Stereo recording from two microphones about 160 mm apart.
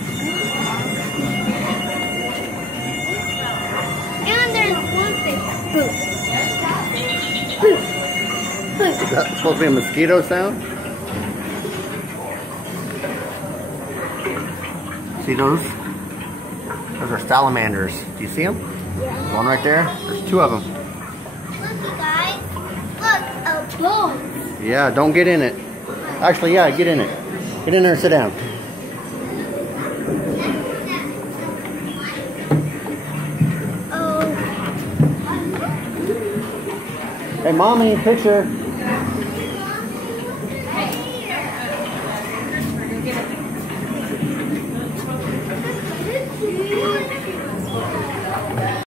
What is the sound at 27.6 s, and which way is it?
A man's voice, 30° right (ahead or behind).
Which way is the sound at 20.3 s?
10° right (ahead or behind).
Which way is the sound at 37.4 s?
20° right (ahead or behind).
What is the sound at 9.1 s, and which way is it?
Speech, 15° right (ahead or behind).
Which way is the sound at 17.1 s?
20° right (ahead or behind).